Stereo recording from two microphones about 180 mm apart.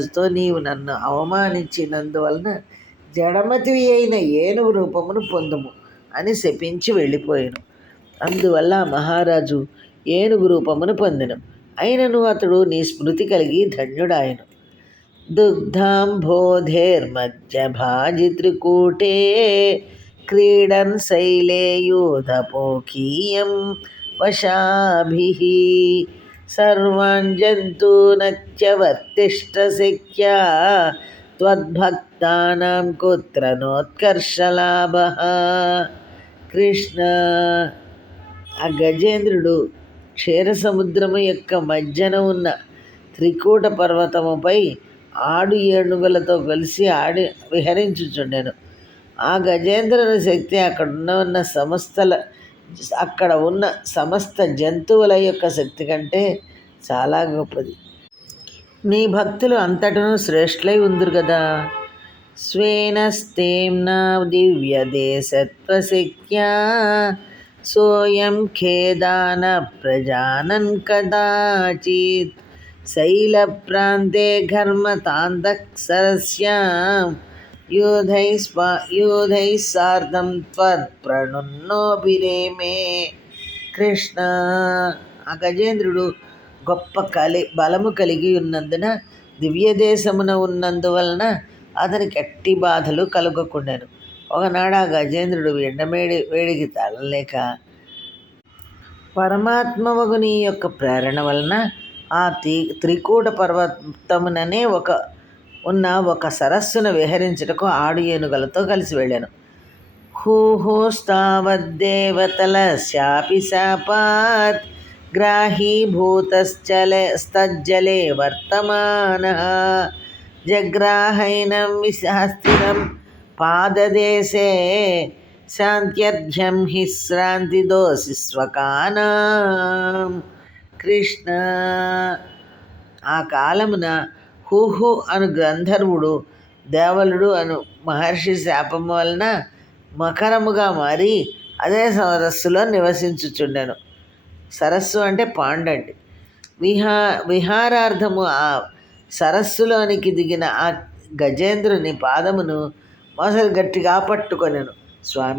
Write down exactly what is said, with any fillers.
నీవు నన్ను అవమానించినందువలన జడమతివి అయిన ఏనుగు రూపమును పొందుము అని శపించి వెళ్ళిపోయాను. అందువల్ల మహారాజు ఏనుగు రూపమును పొందెను. అయినను అతడు నీ స్మృతి కలిగి ధన్యుడాయను. దుగ్ధాంబోధేర్మధ్య భాజిత్రికూటే క్రీడన్ శైలే యూధపోకీయం వశాభిః సర్వాన్ జంతూనత్యవర్తిష్టశక్యా త్వద్భక్తానాం కుత్ర నోత్కర్షలాభః. కృష్ణ, ఆ గజేంద్రుడు క్షీరసముద్రము యొక్క మధ్యన ఉన్న త్రికూట పర్వతముపై ఆడు ఏనుగులతో కలిసి ఆడి విహరించుచుండెను. ఆ గజేంద్రుని శక్తి అక్కడున్న ఉన్న సమస్తల అక్కడ ఉన్న సమస్త జంతువుల యొక్క శక్తి కంటే చాలా గొప్పది. నీ భక్తులు అంతటను శ్రేష్ఠులై ఉందురు కదా. స్వేనస్తేమ్నా దివ్య దేశత్వశక్త్యా సోయం ఖేదాన ప్రజానన్ కదాచిత్ శైల ప్రాంతే ఘర్మతాంతఃసరస్యాం యూధై స్వా యూధై సార్ధం త్వత్ప్రణున్నోభిరేమే. కృష్ణ, ఆ గజేంద్రుడు గొప్ప కలి బలము కలిగి ఉన్నందున దివ్యదేశమున ఉన్నందువలన అతనికి ఎట్టి బాధలు కలుగకుండాను. ఒకనాడు ఆ గజేంద్రుడు ఎండమేడి వేడికి తడలేక పరమాత్మవగు నీ యొక్క ప్రేరణ వలన ఆ త్రి త్రికూట పర్వతముననే ఒక ఉన్న ఒక సరస్సును విహరించుటకు ఆడు ఏనుగులతో కలిసి వెళ్ళాను. హూహోస్తావద్దేవతల శాపి శాపాత్ గ్రాహీభూతశ్చలే స్తజ్జలే వర్తమానః జగ్రాహైనం విశాస్తినం పాదదేశే శాంత్యర్ఘ్యం హి శ్రాంతిదోసి స్వకానాం. కృష్ణ, ఆ కాలమున హుహు అను గంధర్వుడు దేవలుడు అను మహర్షి శాపము వలన మకరముగా మారి అదే సరస్సులో నివసించుచుండెను. సరస్సు అంటే పాండండి. విహా విహారార్థము ఆ సరస్సులోనికి దిగిన ఆ గజేంద్రుని పాదమును మొసలు గట్టిగా పట్టుకొనెను. స్వామి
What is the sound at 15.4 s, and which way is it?
A man's voice, 10° left (ahead or behind).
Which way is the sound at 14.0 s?
5° left (ahead or behind).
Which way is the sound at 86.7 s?
5° right (ahead or behind).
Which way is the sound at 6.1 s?
20° right (ahead or behind).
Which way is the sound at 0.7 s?
15° right (ahead or behind).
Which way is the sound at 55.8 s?
20° right (ahead or behind).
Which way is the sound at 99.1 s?
10° left (ahead or behind).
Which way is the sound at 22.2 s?
5° left (ahead or behind).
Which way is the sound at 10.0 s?
5° left (ahead or behind).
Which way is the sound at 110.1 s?
10° right (ahead or behind).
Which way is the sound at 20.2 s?
5° left (ahead or behind).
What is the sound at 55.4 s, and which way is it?
Speech, 20° left (ahead or behind).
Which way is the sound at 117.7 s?
5° left (ahead or behind).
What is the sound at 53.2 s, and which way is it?
Speech, 5° left (ahead or behind).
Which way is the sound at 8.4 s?
Centre (ahead or behind).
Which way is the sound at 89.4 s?
5° left (ahead or behind).